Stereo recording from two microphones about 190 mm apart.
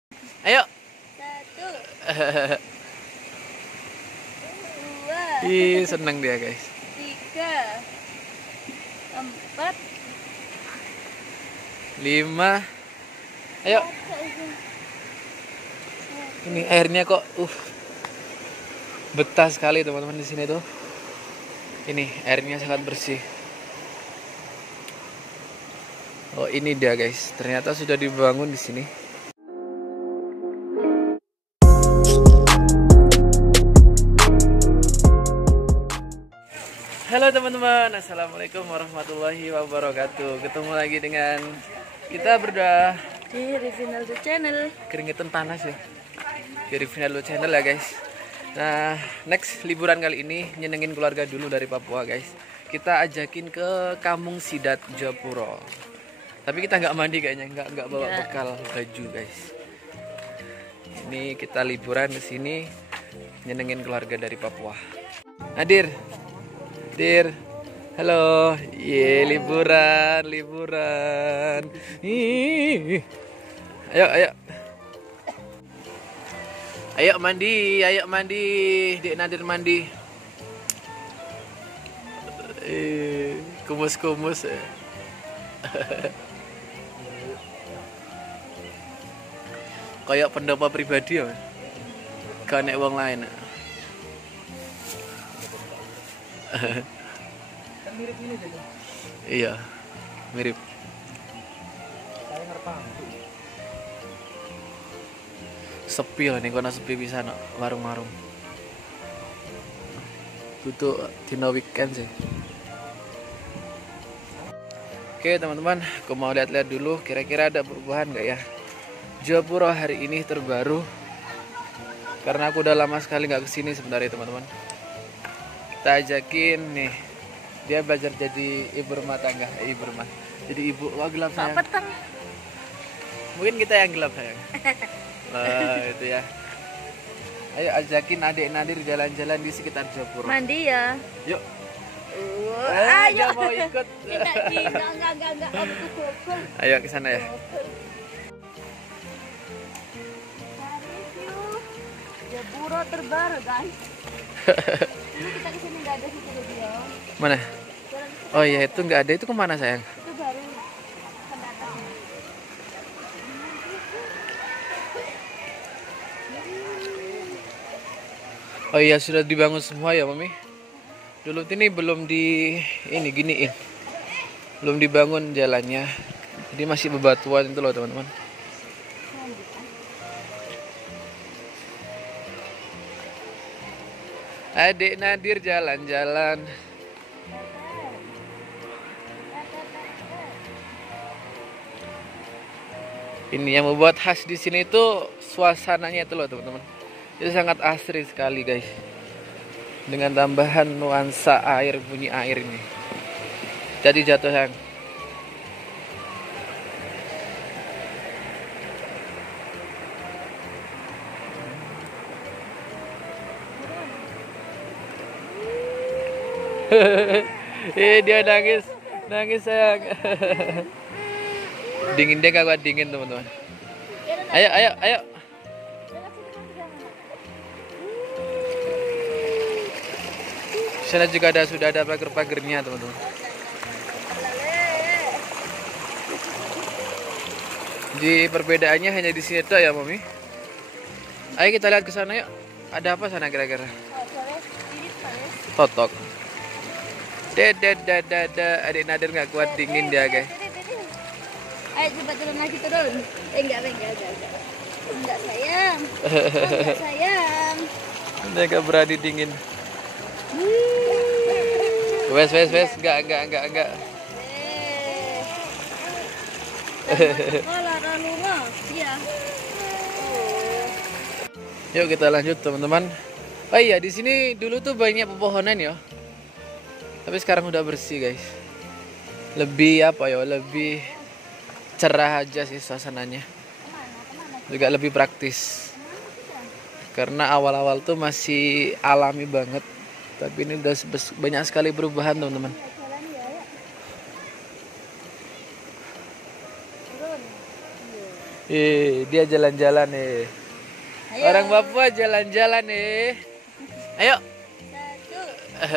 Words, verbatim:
Ayo. Satu. Dua. Ih, seneng dia, guys. Tiga. Empat. Lima. Ayo. Ini airnya kok uh betah sekali teman-teman di sini tuh. Ini airnya sangat bersih. Oh, ini dia guys. Ternyata sudah dibangun di sini. Halo teman-teman, assalamualaikum warahmatullahi wabarakatuh. Ketemu lagi dengan kita berdua di Rivinaldo Channel. Keringetan panas ya di Rivinaldo Channel ya guys. Nah, next liburan kali ini nyenengin keluarga dulu dari Papua guys. Kita ajakin ke Kampung Sidat Japuro. Tapi kita nggak mandi kayaknya, nggak nggak bawa ya. Bekal baju guys. Ini kita liburan ke sini nyenengin keluarga dari Papua. Hadir. Dir, halo, ye liburan, liburan. Ih. Ayo, ayo, ayo mandi, ayo mandi, Dek Nadir mandi. Eh, kumus-kumus ya. Kayak pendapat pribadi ya, gak nek wong lain. Kan mirip ini aja. Iya, mirip. Saya ngarep pangku. Sepi lah nih, karena sepi bisa no, warung-warung. Tutup dino weekend sih. Oke teman-teman, aku mau lihat-lihat dulu kira-kira ada perubahan nggak ya Japuro hari ini terbaru. Karena aku udah lama sekali nggak kesini sebenarnya teman-teman. Kita ajakin nih, dia belajar jadi ibu rumah tangga, ibu rumah. Jadi ibu, wah gelap sayang. Petang. Mungkin kita yang gelap sayang. Nah itu ya. Ayo ajakin adik Nadir jalan-jalan di sekitar Japuro. Mandi ya. Yuk. Uh, eh, ayo. Dia mau ikut. Tidak, tidak, enggak, enggak, enggak. Ayo ke sana ya. Japuro terbaru guys. Ini kita kesini nggak ada situ video. Mana? Oh iya itu nggak ada, itu kemana sayang? Itu baru pendatang. Oh iya sudah dibangun semua ya mami? Dulu ini belum di ini giniin. Belum dibangun jalannya. Jadi masih bebatuan itu loh, teman-teman. Adik Nadir jalan-jalan. Ini yang membuat khas di sini itu suasananya itu loh, teman-teman. Itu sangat asri sekali, guys. Dengan tambahan nuansa air, bunyi air ini. Jadi jatuh yang eh dia nangis, nangis sayang. Dingin, dia gak kuat dingin, teman-teman. Ayo, ayo, ayo. Sana juga ada, sudah ada pagar-pagarnya, teman-teman. Jadi perbedaannya hanya di sini tuh ya, Mami. Ayo kita lihat ke sana yuk. Ada apa sana kira-kira? Totok. Dada dada dada, adik Nadir nggak kuat dingin dia, guys. Ayo coba turun lagi, turun. Eh enggak, enggak, enggak, enggak. Enggak sayang. Enggak sayang. Dia nggak berani dingin. Wes wes wes, enggak enggak enggak enggak. Yuk kita lanjut, teman-teman. Oh iya, di sini dulu tuh banyak pepohonan ya. Tapi sekarang udah bersih, guys. Lebih apa ya? Lebih cerah aja sih suasananya. Juga lebih praktis. Karena awal-awal tuh masih alami banget. Tapi ini udah banyak sekali perubahan, teman-teman. Eh, dia jalan-jalan nih. Orang Papua jalan-jalan nih. Ayo.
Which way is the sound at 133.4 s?
10° right (ahead or behind).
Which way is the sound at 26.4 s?
5° left (ahead or behind).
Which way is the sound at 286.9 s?
5° left (ahead or behind).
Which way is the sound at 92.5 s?
5° right (ahead or behind).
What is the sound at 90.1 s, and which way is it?
Mantra, 5° right (ahead or behind).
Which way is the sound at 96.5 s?
Centre (ahead or behind).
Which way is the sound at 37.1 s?
10° right (ahead or behind).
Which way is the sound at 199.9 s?
10° left (ahead or behind).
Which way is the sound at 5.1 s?
5° right (ahead or behind).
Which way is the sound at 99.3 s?
Centre (ahead or behind).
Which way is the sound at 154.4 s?
5° left (ahead or behind).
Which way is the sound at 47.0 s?
5° right (ahead or behind).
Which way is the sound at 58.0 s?
20° left (ahead or behind).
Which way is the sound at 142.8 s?
15° left (ahead or behind).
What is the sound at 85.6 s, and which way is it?
Speech, centre (ahead or behind).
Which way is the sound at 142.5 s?
10° right (ahead or behind).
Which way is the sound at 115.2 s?
5° right (ahead or behind).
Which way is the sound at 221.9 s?
5° left (ahead or behind).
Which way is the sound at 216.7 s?
Centre (ahead or behind).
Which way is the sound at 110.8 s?
20° left (ahead or behind).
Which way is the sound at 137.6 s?
15° right (ahead or behind).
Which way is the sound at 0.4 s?
5° right (ahead or behind).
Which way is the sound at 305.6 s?
Centre (ahead or behind).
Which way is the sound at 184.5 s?
5° right (ahead or behind).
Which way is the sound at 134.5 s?
10° left (ahead or behind).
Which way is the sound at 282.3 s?
10° left (ahead or behind).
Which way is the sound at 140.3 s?
5° left (ahead or behind).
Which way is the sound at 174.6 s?
10° left (ahead or behind).